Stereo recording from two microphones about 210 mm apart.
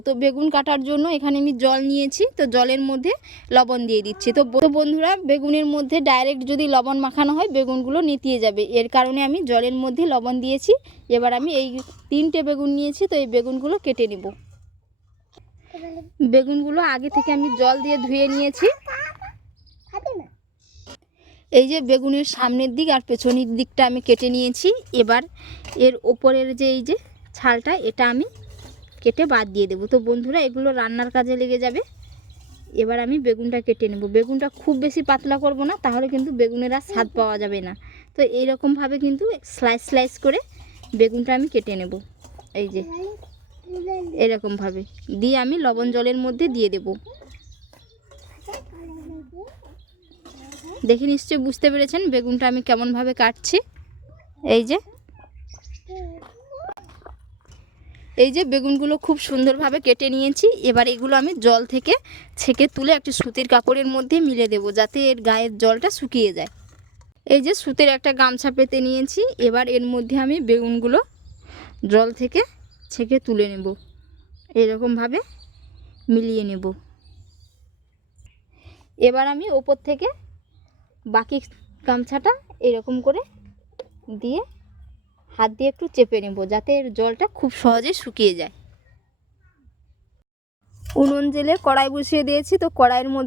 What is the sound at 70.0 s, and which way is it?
Speech, 40° right (ahead or behind).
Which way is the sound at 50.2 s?
35° right (ahead or behind).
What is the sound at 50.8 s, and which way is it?
Speech, 55° right (ahead or behind).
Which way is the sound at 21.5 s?
35° right (ahead or behind).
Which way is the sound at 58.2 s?
40° right (ahead or behind).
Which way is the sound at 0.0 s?
35° right (ahead or behind).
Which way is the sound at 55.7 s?
20° right (ahead or behind).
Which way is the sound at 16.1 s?
55° right (ahead or behind).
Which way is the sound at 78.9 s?
55° right (ahead or behind).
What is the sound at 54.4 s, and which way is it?
A woman's voice, centre (ahead or behind).